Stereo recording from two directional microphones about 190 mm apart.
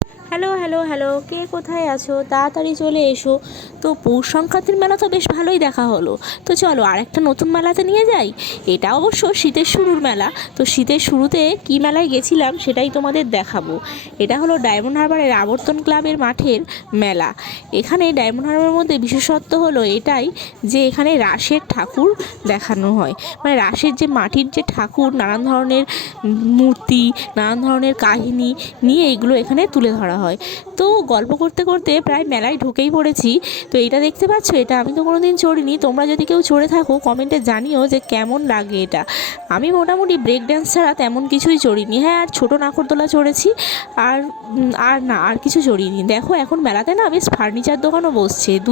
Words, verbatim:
Hello hello hello কে কোথায় আছো, তাড়াতাড়ি চলে এসো। তো পৌষ সংক্রান্তির মেলা তো বেশ ভালোই দেখা হলো, তো চলো আর একটা নতুন মেলাতে নিয়ে যাই। এটা অবশ্য শীতের শুরুর মেলা, তো শীতের শুরুতে কী মেলায় গেছিলাম সেটাই তোমাদের দেখাবো। এটা হলো ডায়মন্ড হারবারের আবর্তন ক্লাবের মাঠের মেলা। এখানে ডায়মন্ড হারবারের মধ্যে বিশেষত্ব হলো এটাই যে এখানে রাসের ঠাকুর দেখানো হয়, মানে রাসের যে মাটির যে ঠাকুর, নানান ধরনের মূর্তি, নানান ধরনের কাহিনী নিয়ে এগুলো এখানে তুলে ধরা হয়। তো গল্প করতে করতে প্রায় মেলায় ঢুকেই পড়েছি। তো এটা দেখতে পাচ্ছ, এটা আমি তো কোনোদিন চড়িনি, তোমরা যদি কেউ চড়ে থাকো কমেন্টে জানিও যে কেমন লাগে এটা। আমি মোটামুটি ব্রেক ড্যান্স ছাড়া তেমন কিছুই চড়িনি, হ্যাঁ আর ছোটো নাকরদোলা চড়েছি, আর আর না আর কিছু চড়িনি। দেখো এখন মেলাতে না বেশ ফার্নিচার দোকানও বসছে।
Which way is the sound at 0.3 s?
5° left (ahead or behind).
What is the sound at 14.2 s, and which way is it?
Speech, 45° left (ahead or behind).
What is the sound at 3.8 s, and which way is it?
Speech, 60° left (ahead or behind).